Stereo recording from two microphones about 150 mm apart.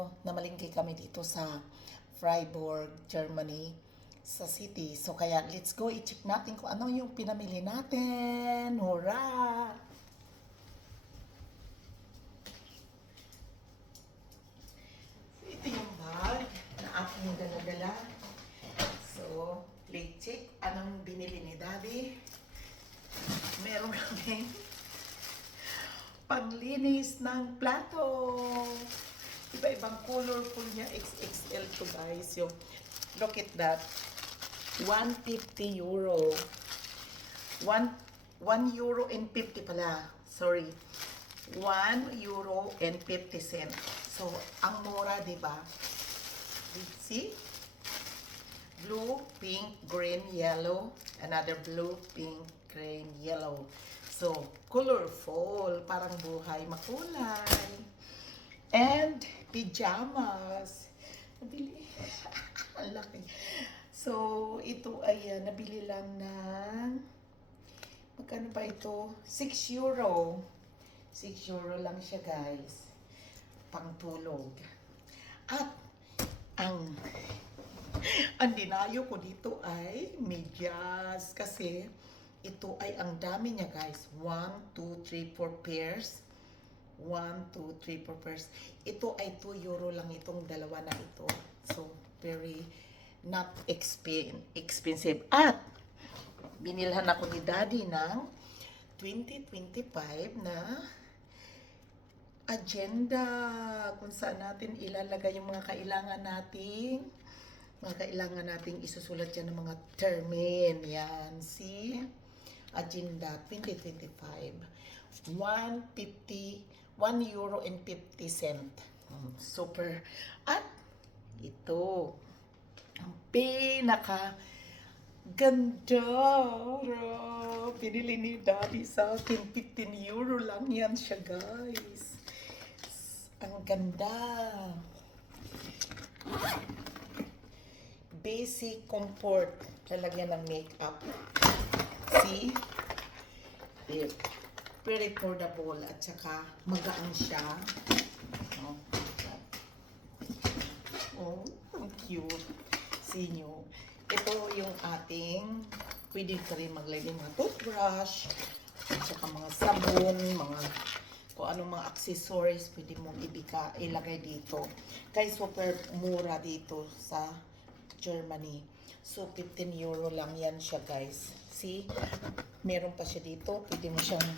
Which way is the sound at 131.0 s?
25° right (ahead or behind).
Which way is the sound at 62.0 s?
25° right (ahead or behind).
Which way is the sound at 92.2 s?
30° right (ahead or behind).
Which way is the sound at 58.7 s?
15° right (ahead or behind).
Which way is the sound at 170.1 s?
50° right (ahead or behind).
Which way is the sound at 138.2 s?
60° right (ahead or behind).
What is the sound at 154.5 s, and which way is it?
Speech, 35° right (ahead or behind).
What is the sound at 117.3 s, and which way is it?
A woman's voice, 40° right (ahead or behind).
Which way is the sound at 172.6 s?
50° right (ahead or behind).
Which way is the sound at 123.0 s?
20° right (ahead or behind).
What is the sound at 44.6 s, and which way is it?
Speech, 25° right (ahead or behind).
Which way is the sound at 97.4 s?
15° right (ahead or behind).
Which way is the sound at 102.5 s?
25° right (ahead or behind).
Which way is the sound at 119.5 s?
25° right (ahead or behind).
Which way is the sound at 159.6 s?
5° left (ahead or behind).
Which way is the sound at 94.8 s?
10° right (ahead or behind).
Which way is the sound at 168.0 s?
30° right (ahead or behind).